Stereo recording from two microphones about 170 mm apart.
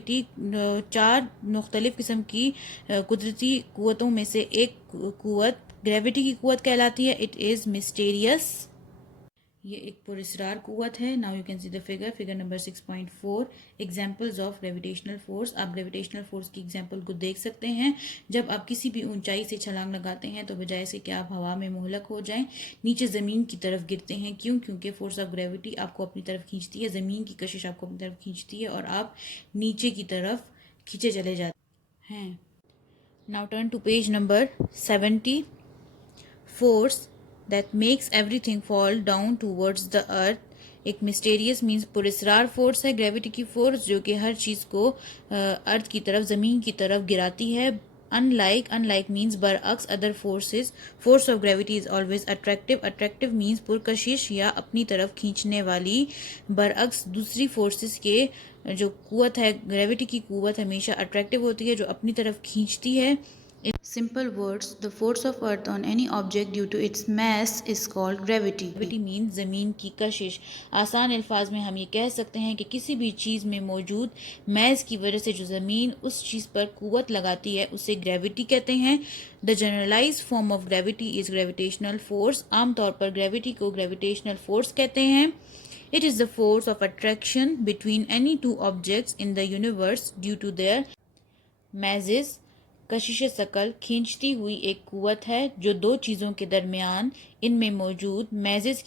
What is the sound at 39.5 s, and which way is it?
Speech, 55° left (ahead or behind).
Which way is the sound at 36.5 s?
60° left (ahead or behind).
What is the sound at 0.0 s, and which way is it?
Speech, 50° left (ahead or behind).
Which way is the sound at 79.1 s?
55° left (ahead or behind).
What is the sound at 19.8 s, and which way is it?
Speech, 55° left (ahead or behind).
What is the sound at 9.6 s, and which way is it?
Speech, 50° left (ahead or behind).